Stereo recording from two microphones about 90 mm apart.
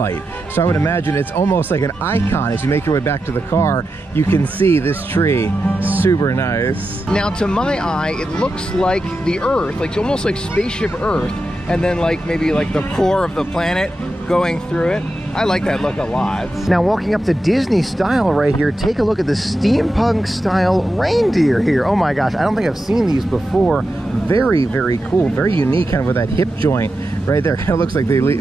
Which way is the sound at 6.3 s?
30° left (ahead or behind).